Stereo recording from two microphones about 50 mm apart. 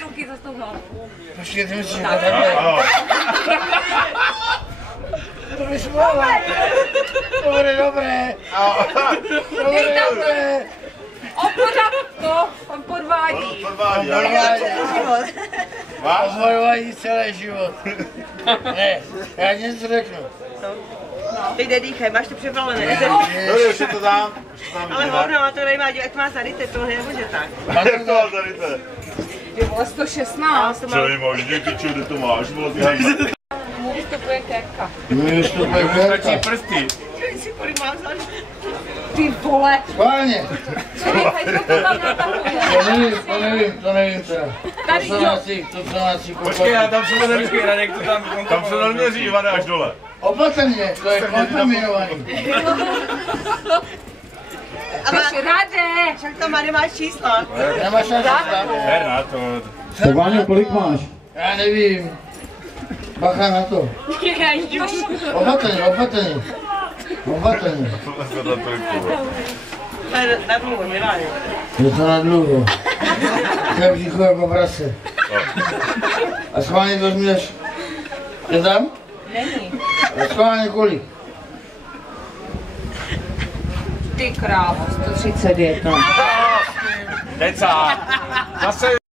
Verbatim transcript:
Ruky za tou hlavou. Počkej, ty myslíš, že takhle? To bys mohla. To bude dobré. To bude dobré. O pořádku, on podvádí. On podvádí, podvádí. On podvádí celý život. Ne, já něco řeknu. Teď nedýchaj, máš to převalené. Dobře, už to dám. Ale hovno, má to nejmá, ať má zaryté, to nemůže tak. Má to zaryté. Je vole sto šestnáct. Co je možný, ty čo, kde to máš? Mu vystupuje kéka. Mu vystupuje kéka. Stačí prsty. Si kolik mám zaryté. Ty vole. Schválně. Co nechaj, to to tam natahuje. To nevím, to nevím, to nevím teda. Tady jo. To co nás jí koupatí. Počkej, já tam se neříkej, Radek, to tam... Tam se neměří, vade až dole. Opatrně, to je kontaminovaný. Ale Rade! Však to má, nemáš čísla. Nemáš čísla? Ber na to. Tak Váňo, kolik máš? Já nevím. Bacha na to. Opatrně, opatrně. Opatrně. To je na dlouho, Miláňo. Je to na dlouho. To je břicho jako prase. A schválně to změš. Je tam? Není. A schválně kolik? Ty krávo, sto třicet jedna. Deca. Zase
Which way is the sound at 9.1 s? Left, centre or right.
Centre.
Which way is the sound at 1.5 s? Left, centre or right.
Centre.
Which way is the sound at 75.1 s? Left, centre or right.
Centre.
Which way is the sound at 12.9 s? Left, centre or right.
Centre.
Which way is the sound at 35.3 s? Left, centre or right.
Centre.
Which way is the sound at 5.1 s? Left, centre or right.
Centre.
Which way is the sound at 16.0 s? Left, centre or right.
Centre.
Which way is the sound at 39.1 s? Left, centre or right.
Centre.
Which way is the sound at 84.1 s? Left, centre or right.
Centre.